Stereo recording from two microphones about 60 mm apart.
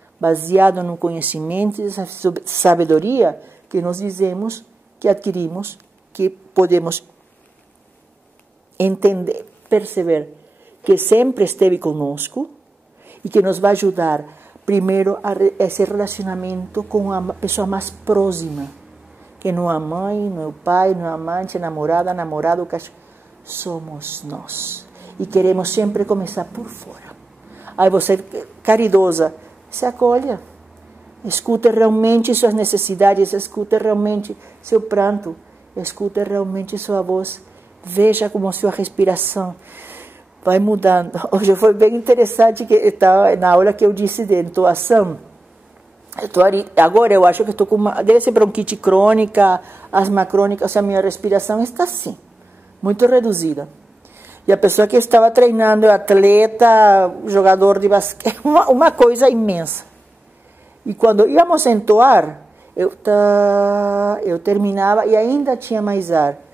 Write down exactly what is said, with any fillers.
baseado no conhecimento e sabedoria que nós dizemos, que adquirimos, que podemos entender, perceber que sempre esteve conosco e que nos vai ajudar, primeiro, a esse relacionamento com a pessoa mais próxima, que não é a mãe, não é o pai, não é a amante, a namorada, namorado, cachorro. Somos nós. E queremos sempre começar por fora. Aí você, caridosa, se acolha. Escute realmente suas necessidades, escute realmente seu pranto, escute realmente sua voz. Veja como sua respiração vai mudando. Hoje foi bem interessante que estava na aula que eu disse de entoação. Eu tô ali, agora eu acho que estou com uma, deve ser bronquite crônica, asma crônica, ou seja, a minha respiração está assim, muito reduzida. E a pessoa que estava treinando, atleta, jogador de basquete, uma, uma coisa imensa. E quando íamos entoar, eu, tá, eu terminava e ainda tinha mais ar.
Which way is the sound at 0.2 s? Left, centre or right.
Right.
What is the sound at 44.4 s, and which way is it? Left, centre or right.
Speech, right.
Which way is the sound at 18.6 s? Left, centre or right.
Centre.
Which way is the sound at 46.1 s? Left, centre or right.
Right.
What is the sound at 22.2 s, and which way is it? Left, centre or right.
Speech, right.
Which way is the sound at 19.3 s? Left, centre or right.
Right.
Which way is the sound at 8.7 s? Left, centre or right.
Right.